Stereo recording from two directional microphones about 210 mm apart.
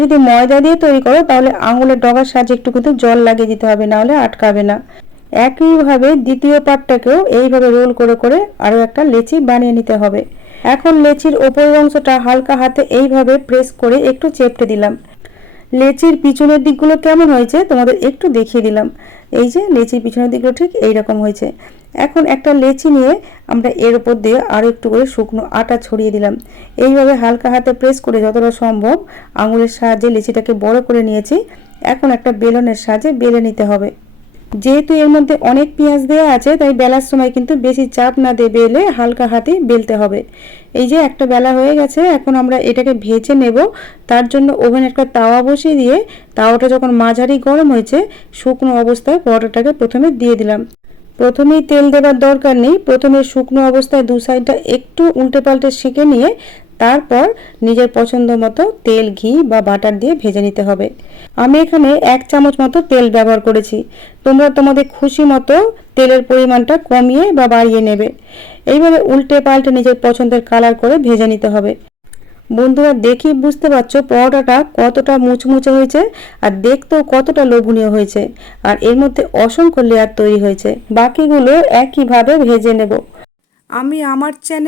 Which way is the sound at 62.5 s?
5° left (ahead or behind).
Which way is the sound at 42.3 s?
5° left (ahead or behind).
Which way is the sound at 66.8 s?
5° left (ahead or behind).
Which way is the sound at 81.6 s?
25° left (ahead or behind).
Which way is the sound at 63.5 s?
10° left (ahead or behind).